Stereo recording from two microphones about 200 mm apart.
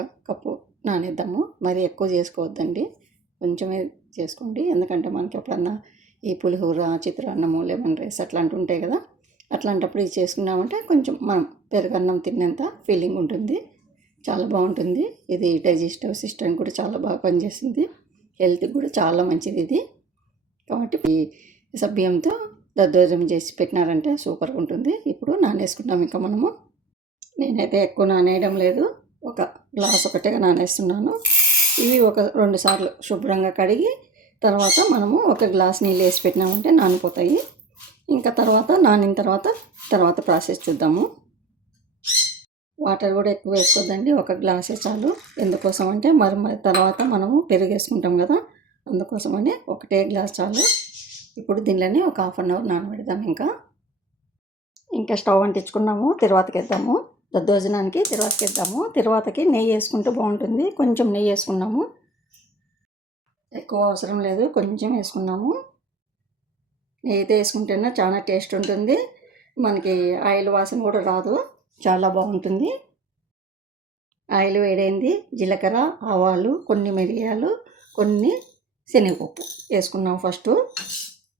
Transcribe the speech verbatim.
Cup నానేద్దాము. మరి ఎక్కువ చేసుకోవద్దండి, కొంచెమే చేసుకోండి. ఎందుకంటే మనకి ఎప్పుడన్నా ఈ పులిహోర, చిత్రాన్నము, లెమన్ రైస్ అట్లాంటివి ఉంటాయి కదా, అట్లాంటప్పుడు ఇది చేసుకున్నామంటే కొంచెం మనం పెరుగన్నం తిన్నంత ఫీలింగ్ ఉంటుంది, చాలా బాగుంటుంది. ఇది డైజెస్టివ్ సిస్టమ్ కూడా చాలా బాగా పనిచేస్తుంది, హెల్త్కి కూడా చాలా మంచిది ఇది. కాబట్టి ఈ సబ్బియ్యంతో దద్దోజనం చేసి పెట్టినారంటే సూపర్గా ఉంటుంది. ఇప్పుడు నానేసుకున్నాం ఇంకా మనము. నేనైతే ఎక్కువ నానేయడం లేదు, ఒక గ్లాస్ ఒకటిగా నానేస్తున్నాను. ఇవి ఒక రెండు సార్లు శుభ్రంగా కడిగి తర్వాత మనము ఒక గ్లాస్ నీళ్ళు వేసి పెట్టినామంటే నానిపోతాయి. ఇంకా తర్వాత నానిన తర్వాత తర్వాత ప్రాసెస్ చూద్దాము. వాటర్ కూడా ఎక్కువ వేసుకోద్దండి, ఒక గ్లాసే చాలు. ఎందుకోసం అంటే మరి మరి తర్వాత మనము పెరుగు వేసుకుంటాం కదా, అందుకోసమని ఒకటే గ్లాస్ చాలు. ఇప్పుడు దీనిలోనే ఒక హాఫ్ అన్ అవర్ నానబెడదాం. ఇంకా ఇంకా స్టవ్ అంటించుకున్నాము, తిరువాతకి వేద్దాము. దద్దోజనానికి తిరువాతకి వేద్దాము. తిరువాతకి నెయ్యి వేసుకుంటే బాగుంటుంది. కొంచెం నెయ్యి వేసుకున్నాము, ఎక్కువ అవసరం లేదు, కొంచెం వేసుకున్నాము. నెయ్యితో వేసుకుంటేనే చాలా టేస్ట్ ఉంటుంది, మనకి ఆయిల్ వాసన కూడా రాదు, చాలా బాగుంటుంది. ఆయిల్ వేడైంది. జీలకర్ర, ఆవాలు, కొన్ని మిరియాలు, కొన్ని శనగపప్పు వేసుకున్నాం. ఫస్ట్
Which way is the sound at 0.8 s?
35° right (ahead or behind).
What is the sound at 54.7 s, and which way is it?
Speech, centre (ahead or behind).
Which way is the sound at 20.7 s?
40° right (ahead or behind).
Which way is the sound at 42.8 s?
55° right (ahead or behind).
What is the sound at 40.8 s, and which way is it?
Speech, 45° right (ahead or behind).